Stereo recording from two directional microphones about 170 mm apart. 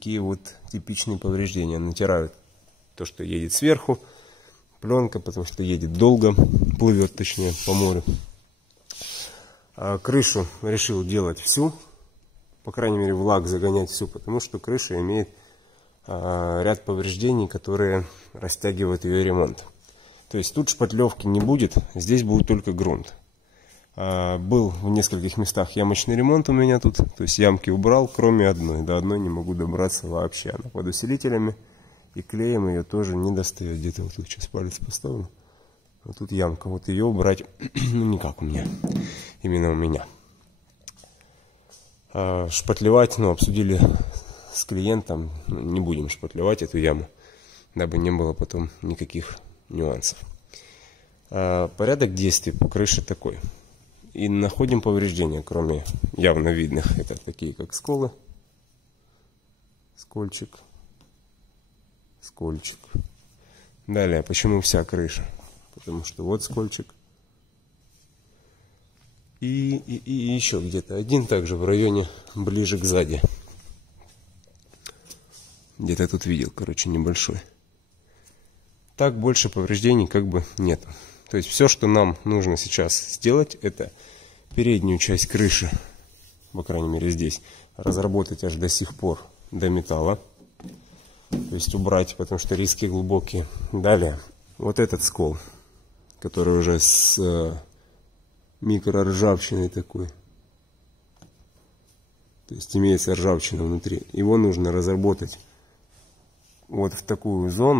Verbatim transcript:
Такие вот типичные повреждения. Натирают то, что едет сверху, пленка, потому что едет долго, плывет точнее по морю. А крышу решил делать всю, по крайней мере в лак загонять всю, потому что крыша имеет а, ряд повреждений, которые растягивают ее ремонт. То есть тут шпатлевки не будет, здесь будет только грунт. А, был в нескольких местах ямочный ремонт у меня тут, то есть ямки убрал, кроме одной. До одной не могу добраться вообще, она под усилителями, и клеем ее тоже не достает. Где-то вот тут сейчас палец поставлю, вот тут ямка, вот ее убрать ну никак у меня, именно у меня. А, шпатлевать, ну обсудили с клиентом, не будем шпатлевать эту яму, дабы не было потом никаких нюансов. А, порядок действий по крыше такой. И находим повреждения, кроме явно видных. Это такие как сколы, скольчик, скольчик. Далее, почему вся крыша? Потому что вот скольчик. И, и, и еще где-то один также в районе ближе к сзади. Где-то тут видел, короче, небольшой. Так больше повреждений как бы нет. То есть все, что нам нужно сейчас сделать, это переднюю часть крыши, по крайней мере здесь, разработать аж до сих пор до металла. То есть убрать, потому что риски глубокие. Далее, вот этот скол, который уже с э, микроржавчиной такой. То есть имеется ржавчина внутри. Его нужно разработать вот в такую зону.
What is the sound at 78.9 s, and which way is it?
Speech, 50° left (ahead or behind).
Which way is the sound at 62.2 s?
20° left (ahead or behind).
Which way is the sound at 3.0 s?
Centre (ahead or behind).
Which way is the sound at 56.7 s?
50° left (ahead or behind).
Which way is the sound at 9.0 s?
25° left (ahead or behind).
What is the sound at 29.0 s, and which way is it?
Speech, 20° left (ahead or behind).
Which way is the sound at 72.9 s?
40° left (ahead or behind).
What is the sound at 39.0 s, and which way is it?
Speech, 70° left (ahead or behind).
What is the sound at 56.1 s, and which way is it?
Speech, 55° left (ahead or behind).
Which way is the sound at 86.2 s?
35° left (ahead or behind).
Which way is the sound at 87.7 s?
25° left (ahead or behind).